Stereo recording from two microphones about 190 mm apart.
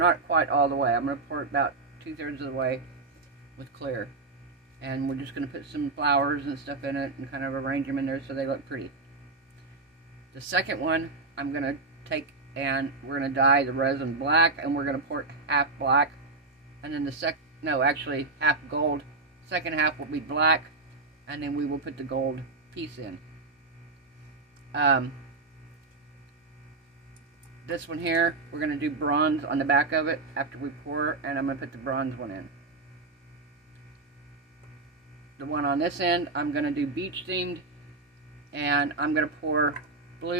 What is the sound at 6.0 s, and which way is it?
Speech, 60° right (ahead or behind).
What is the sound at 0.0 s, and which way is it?
Speech, 65° right (ahead or behind).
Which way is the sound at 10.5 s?
70° right (ahead or behind).